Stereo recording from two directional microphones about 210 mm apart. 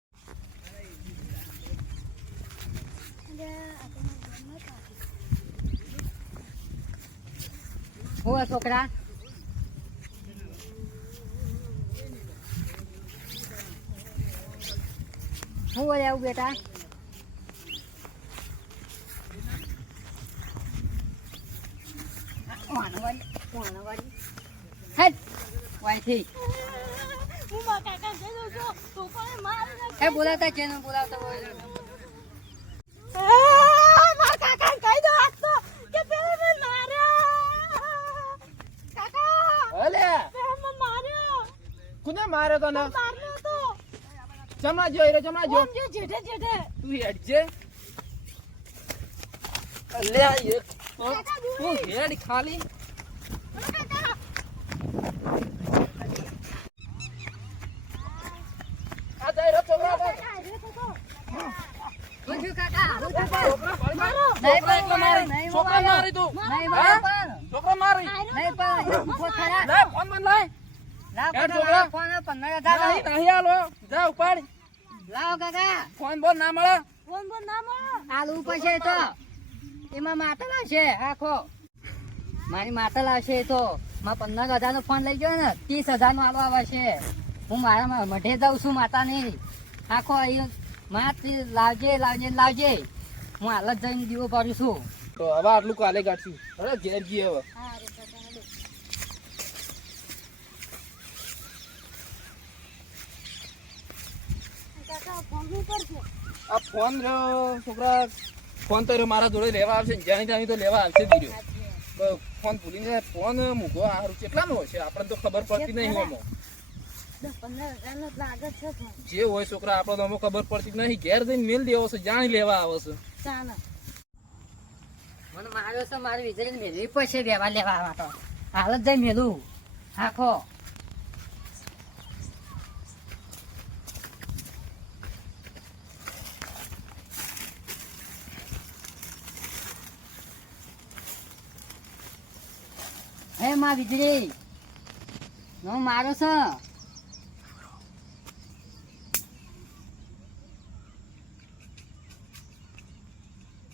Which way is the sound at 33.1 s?
15° left (ahead or behind).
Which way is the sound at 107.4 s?
15° left (ahead or behind).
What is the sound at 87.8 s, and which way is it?
Speech, 20° left (ahead or behind).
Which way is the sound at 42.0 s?
15° left (ahead or behind).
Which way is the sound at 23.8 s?
5° right (ahead or behind).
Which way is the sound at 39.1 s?
10° left (ahead or behind).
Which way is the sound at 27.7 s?
5° left (ahead or behind).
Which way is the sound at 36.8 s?
10° left (ahead or behind).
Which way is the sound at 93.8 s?
20° left (ahead or behind).